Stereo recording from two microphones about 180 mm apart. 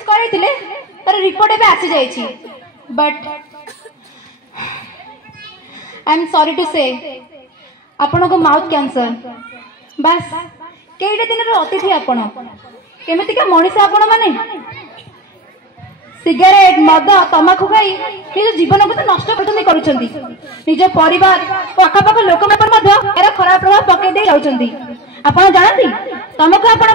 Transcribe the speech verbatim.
करैतिले तार रिपोर्ट एबे आसी जायछि but I am sorry to से आपण को माउथ कैंसर बस केईटा दिन रो अतिथि आपण केमिति का मनीष आपण माने सिगरेट मद तमाकू खाई निज जीवन को तो नष्ट करछन्ती करूछन्ती निज परिवार पाखा पाखा लोक पर मध्य एरा खराब प्रभाव पके दे जाउछन्ती आपण जानती तमाकू आपण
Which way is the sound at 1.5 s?
50° left (ahead or behind).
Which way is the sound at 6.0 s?
50° left (ahead or behind).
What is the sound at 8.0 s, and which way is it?
A woman's voice, 25° left (ahead or behind).